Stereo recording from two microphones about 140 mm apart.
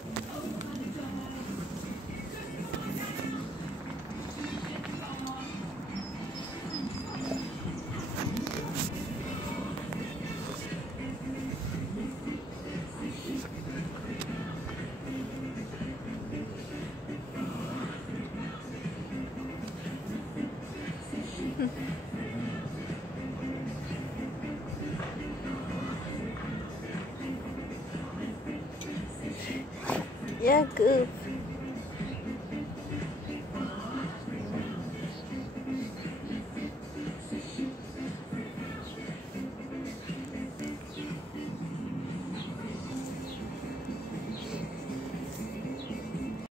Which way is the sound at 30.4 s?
90° left.